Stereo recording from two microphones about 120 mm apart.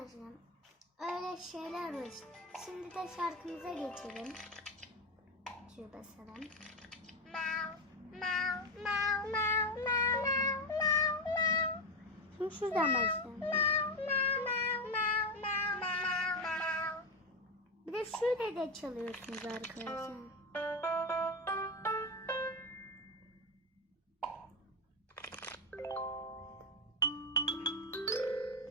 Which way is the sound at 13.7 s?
55° left (ahead or behind).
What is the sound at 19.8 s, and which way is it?
Music, 20° left (ahead or behind).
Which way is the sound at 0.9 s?
Centre (ahead or behind).